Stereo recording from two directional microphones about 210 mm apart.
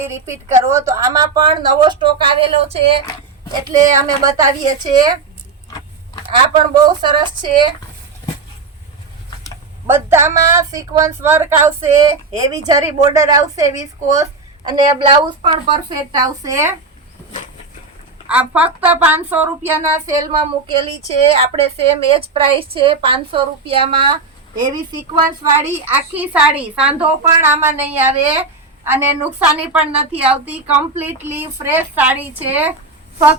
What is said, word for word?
Repeat કરો. તો આમાં પણ નવો સ્ટોક આવેલો છે એટલે અમે બતાવીએ છીએ. આ પણ બહુ સરસ છે. બધામાં સિક્વન્સ વર્ક આવશે, હેવી જરી બોર્ડર આવશે વિસ્કોસ, અને બ્લાઉઝ પણ પરફેક્ટ આવશે. આ ફક્ત પાંચસો રૂપિયાના સેલમાં મૂકેલી છે. આપણે સેમ એ જ પ્રાઇસ છે પાંચસો રૂપિયામાં. એવી સિક્વન્સ વાળી આખી સાડી, સાંધો પણ આમાં નહીં આવે અને નુકસાની પણ નથી આવતી. કમ્પ્લીટલી ફ્રેશ સાડી છે. ફક્ત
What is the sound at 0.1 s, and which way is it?
A woman's voice, 10° right (ahead or behind).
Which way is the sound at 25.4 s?
10° right (ahead or behind).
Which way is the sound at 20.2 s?
25° right (ahead or behind).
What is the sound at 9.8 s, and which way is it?
A woman's voice, 10° right (ahead or behind).